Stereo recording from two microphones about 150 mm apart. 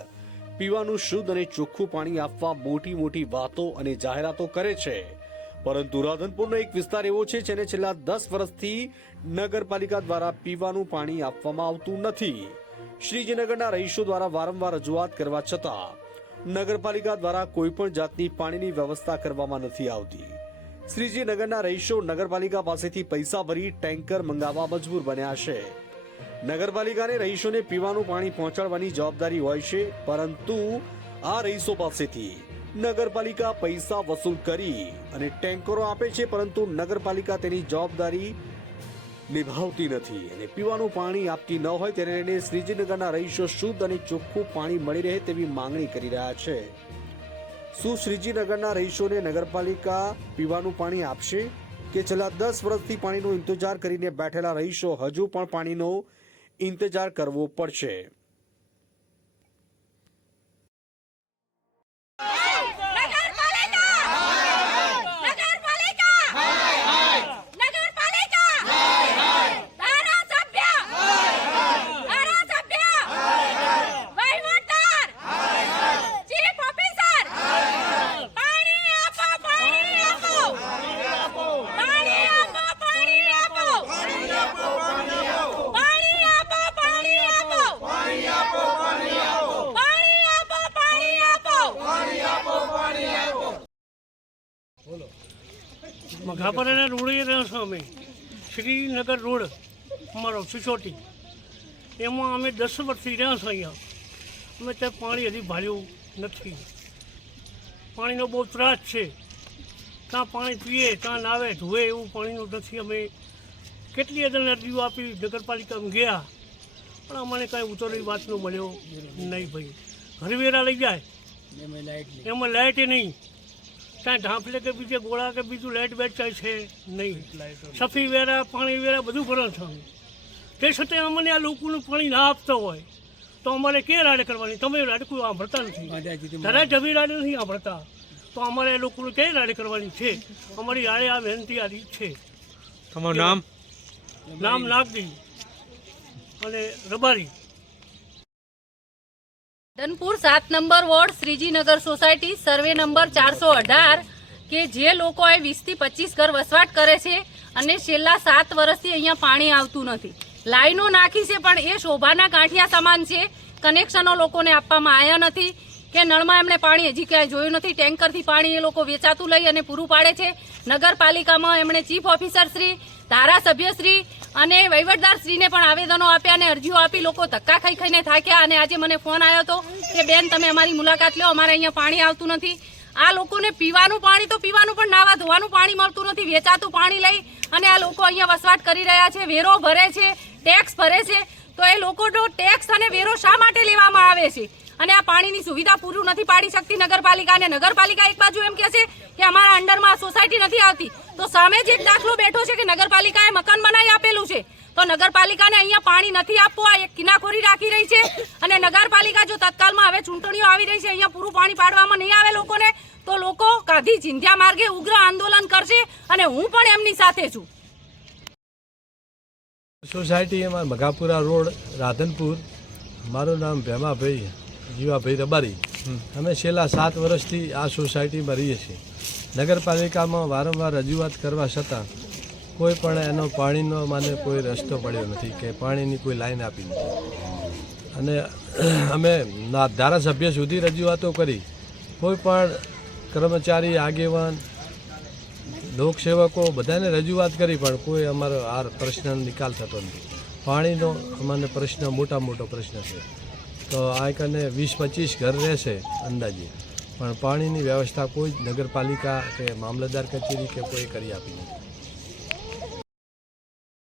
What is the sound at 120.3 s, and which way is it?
Speech, 30° left (ahead or behind).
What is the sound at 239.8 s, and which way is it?
A man's voice, 5° left (ahead or behind).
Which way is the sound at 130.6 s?
30° left (ahead or behind).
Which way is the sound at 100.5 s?
15° left (ahead or behind).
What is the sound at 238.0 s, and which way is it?
Speech, 10° left (ahead or behind).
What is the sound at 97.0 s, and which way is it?
Speech, 30° left (ahead or behind).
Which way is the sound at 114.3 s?
25° left (ahead or behind).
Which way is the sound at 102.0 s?
25° left (ahead or behind).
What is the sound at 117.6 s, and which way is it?
Speech, 20° left (ahead or behind).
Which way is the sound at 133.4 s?
30° left (ahead or behind).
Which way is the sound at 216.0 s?
10° left (ahead or behind).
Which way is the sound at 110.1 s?
25° left (ahead or behind).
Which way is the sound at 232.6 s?
15° left (ahead or behind).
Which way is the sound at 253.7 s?
10° left (ahead or behind).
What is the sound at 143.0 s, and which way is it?
Speech, 5° right (ahead or behind).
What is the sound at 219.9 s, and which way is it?
Speech, 10° left (ahead or behind).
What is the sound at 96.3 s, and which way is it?
Speech, 10° left (ahead or behind).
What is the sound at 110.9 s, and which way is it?
Speech, 10° left (ahead or behind).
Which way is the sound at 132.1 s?
15° left (ahead or behind).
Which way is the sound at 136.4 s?
20° left (ahead or behind).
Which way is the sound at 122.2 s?
25° left (ahead or behind).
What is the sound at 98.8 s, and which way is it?
Speech, 10° left (ahead or behind).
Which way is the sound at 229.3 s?
5° left (ahead or behind).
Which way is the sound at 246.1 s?
10° left (ahead or behind).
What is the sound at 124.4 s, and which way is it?
Speech, 30° left (ahead or behind).